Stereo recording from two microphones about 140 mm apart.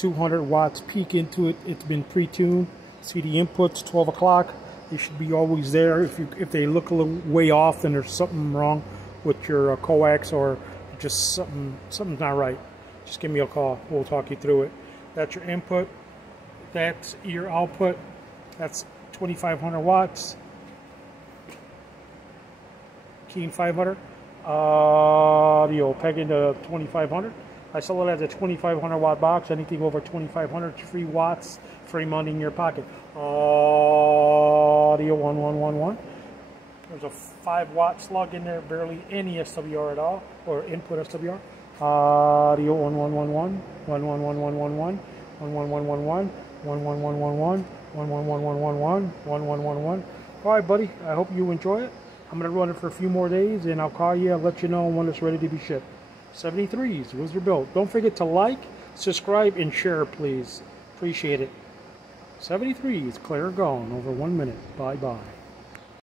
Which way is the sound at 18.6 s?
20° left (ahead or behind).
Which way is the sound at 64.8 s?
Centre (ahead or behind).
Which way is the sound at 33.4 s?
15° left (ahead or behind).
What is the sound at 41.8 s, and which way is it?
Speech, 20° left (ahead or behind).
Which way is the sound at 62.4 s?
25° left (ahead or behind).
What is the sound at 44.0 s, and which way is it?
Speech, 10° left (ahead or behind).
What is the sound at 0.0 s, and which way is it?
Speech, 30° left (ahead or behind).